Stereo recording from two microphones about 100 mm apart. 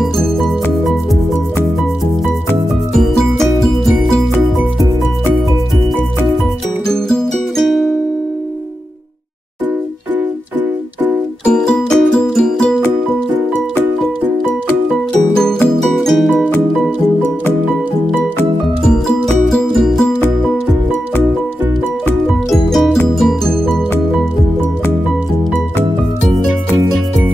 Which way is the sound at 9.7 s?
15° right (ahead or behind).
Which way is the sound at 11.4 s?
10° left (ahead or behind).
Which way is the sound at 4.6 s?
Centre (ahead or behind).